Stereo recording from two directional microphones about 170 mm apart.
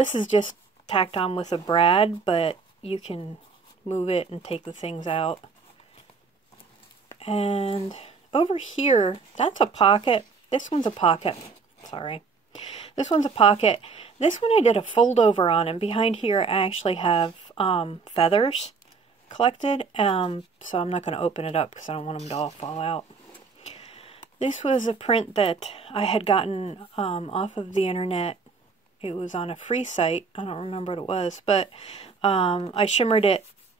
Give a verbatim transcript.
This is just tacked on with a brad, but you can move it and take the things out. And over here, that's a pocket. This one's a pocket. Sorry. This one's a pocket. This one I did a fold over on, and behind here I actually have um, feathers collected. Um, so I'm not going to open it up because I don't want them to all fall out. This was a print that I had gotten um, off of the internet. It was on a free site. I don't remember what it was, but um, I shimmered it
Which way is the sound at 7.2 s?
35° left (ahead or behind).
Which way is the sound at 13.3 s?
35° left (ahead or behind).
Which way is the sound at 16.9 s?
35° left (ahead or behind).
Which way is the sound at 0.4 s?
30° left (ahead or behind).